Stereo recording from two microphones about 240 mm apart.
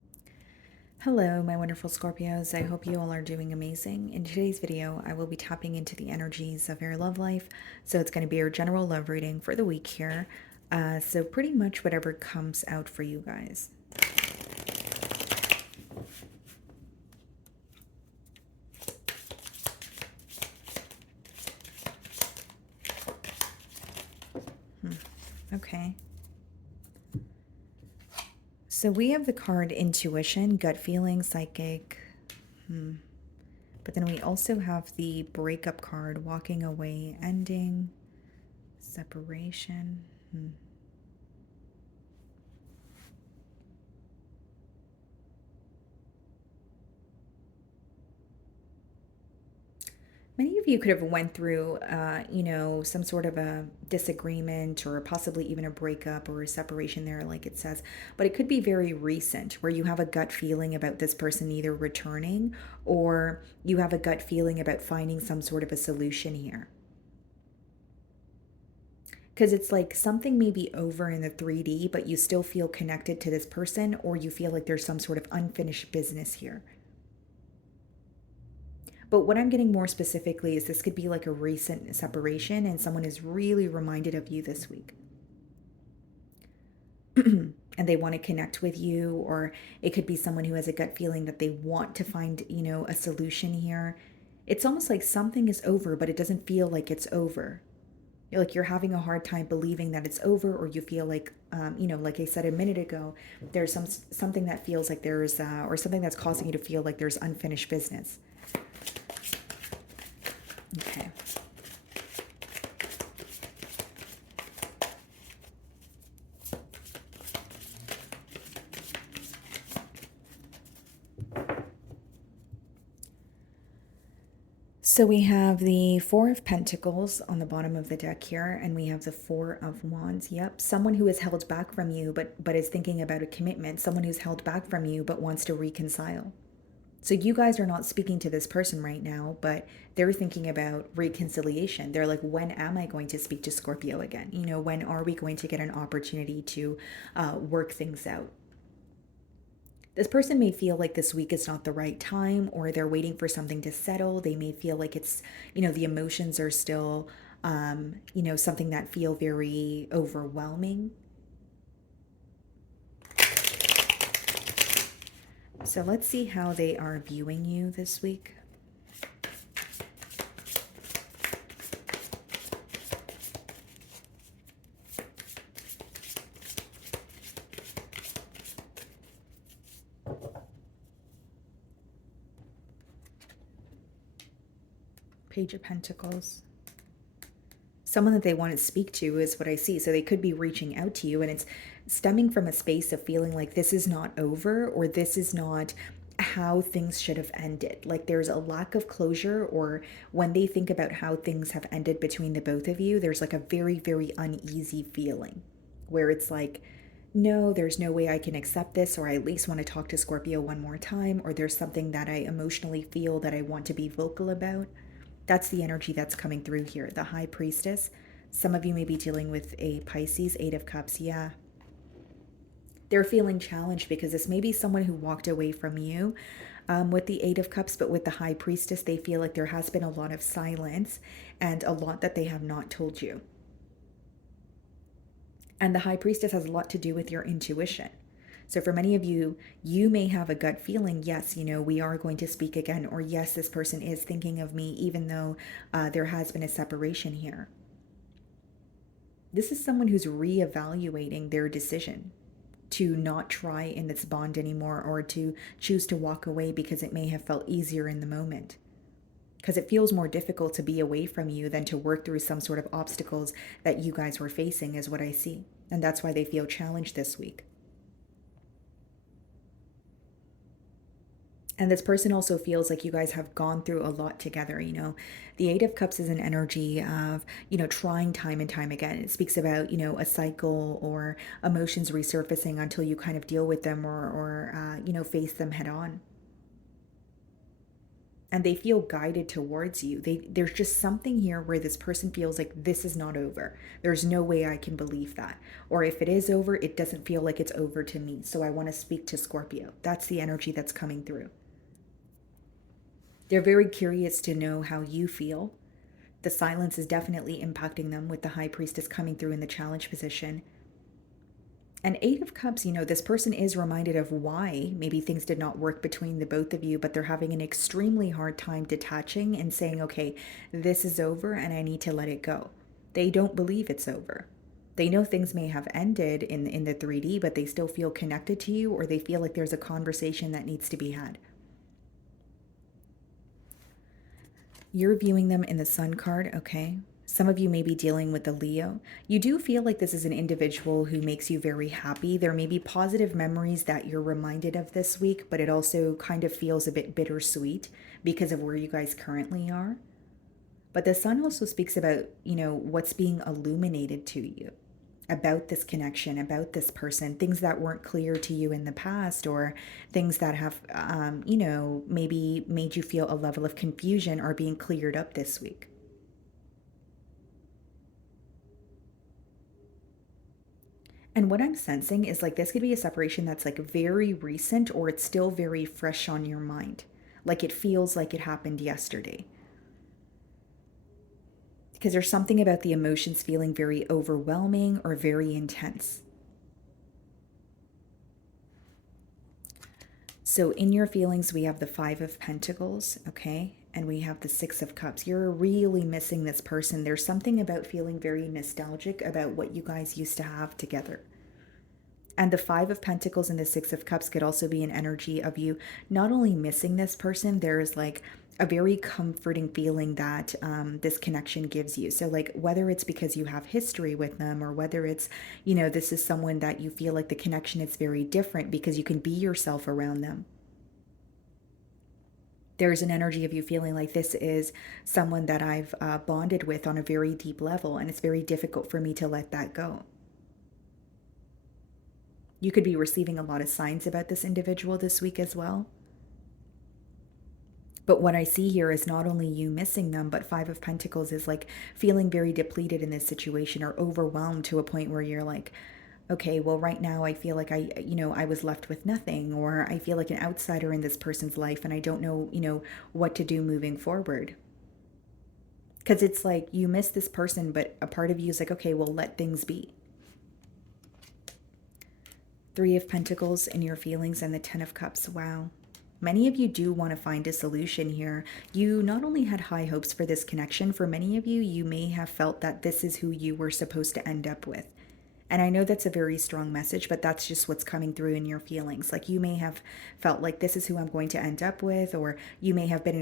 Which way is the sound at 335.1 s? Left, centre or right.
Left.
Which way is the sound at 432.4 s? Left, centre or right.
Left.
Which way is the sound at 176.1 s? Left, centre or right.
Left.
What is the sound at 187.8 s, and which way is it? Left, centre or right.
Speech, left.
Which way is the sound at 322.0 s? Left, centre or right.
Left.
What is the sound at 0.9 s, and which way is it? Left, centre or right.
A woman's voice, left.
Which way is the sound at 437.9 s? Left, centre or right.
Left.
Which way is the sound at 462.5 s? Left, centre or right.
Left.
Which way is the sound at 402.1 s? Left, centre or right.
Left.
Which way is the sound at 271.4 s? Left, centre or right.
Left.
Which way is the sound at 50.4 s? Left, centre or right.
Left.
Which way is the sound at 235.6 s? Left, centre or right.
Left.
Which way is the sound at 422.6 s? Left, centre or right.
Left.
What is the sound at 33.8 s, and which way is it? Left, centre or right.
Speech, left.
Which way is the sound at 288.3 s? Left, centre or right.
Left.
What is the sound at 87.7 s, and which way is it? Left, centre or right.
A woman's voice, left.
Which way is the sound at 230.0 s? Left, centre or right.
Left.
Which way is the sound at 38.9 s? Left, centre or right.
Left.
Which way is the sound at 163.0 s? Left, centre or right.
Left.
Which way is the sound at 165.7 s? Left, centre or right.
Left.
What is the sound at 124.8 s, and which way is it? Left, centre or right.
Speech, left.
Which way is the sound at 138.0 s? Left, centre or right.
Left.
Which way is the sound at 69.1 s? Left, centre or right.
Left.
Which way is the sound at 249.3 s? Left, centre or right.
Left.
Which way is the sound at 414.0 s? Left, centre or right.
Left.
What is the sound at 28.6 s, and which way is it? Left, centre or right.
Speech, left.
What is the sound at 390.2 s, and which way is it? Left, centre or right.
Speech, left.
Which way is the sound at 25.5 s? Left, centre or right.
Left.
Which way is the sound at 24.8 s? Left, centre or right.
Left.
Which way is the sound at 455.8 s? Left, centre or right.
Left.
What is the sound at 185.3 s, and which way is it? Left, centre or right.
Speech, left.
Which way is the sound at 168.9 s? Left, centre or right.
Left.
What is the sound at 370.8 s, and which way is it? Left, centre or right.
A woman's voice, left.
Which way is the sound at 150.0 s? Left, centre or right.
Left.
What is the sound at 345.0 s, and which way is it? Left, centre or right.
Speech, left.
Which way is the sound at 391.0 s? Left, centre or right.
Left.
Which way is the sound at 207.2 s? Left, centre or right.
Left.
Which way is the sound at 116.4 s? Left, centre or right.
Left.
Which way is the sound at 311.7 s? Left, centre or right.
Left.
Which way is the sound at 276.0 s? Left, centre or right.
Left.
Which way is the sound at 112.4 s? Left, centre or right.
Left.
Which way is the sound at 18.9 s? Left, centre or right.
Left.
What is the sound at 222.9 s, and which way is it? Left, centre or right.
Speech, left.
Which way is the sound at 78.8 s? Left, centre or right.
Left.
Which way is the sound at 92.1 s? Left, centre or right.
Left.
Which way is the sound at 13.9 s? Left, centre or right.
Left.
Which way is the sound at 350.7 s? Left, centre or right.
Left.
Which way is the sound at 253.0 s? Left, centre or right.
Left.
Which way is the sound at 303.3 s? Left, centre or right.
Left.